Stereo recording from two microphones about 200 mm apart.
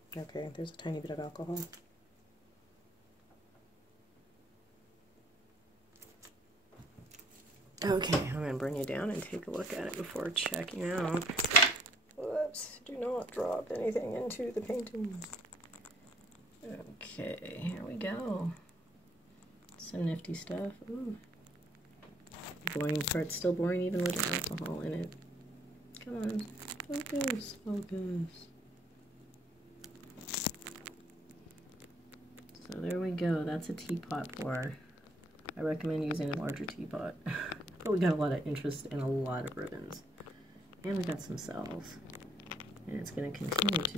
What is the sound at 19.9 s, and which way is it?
Speech, 5° left (ahead or behind).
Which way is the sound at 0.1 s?
20° left (ahead or behind).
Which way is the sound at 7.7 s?
20° right (ahead or behind).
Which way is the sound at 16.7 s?
5° left (ahead or behind).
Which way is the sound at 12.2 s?
5° left (ahead or behind).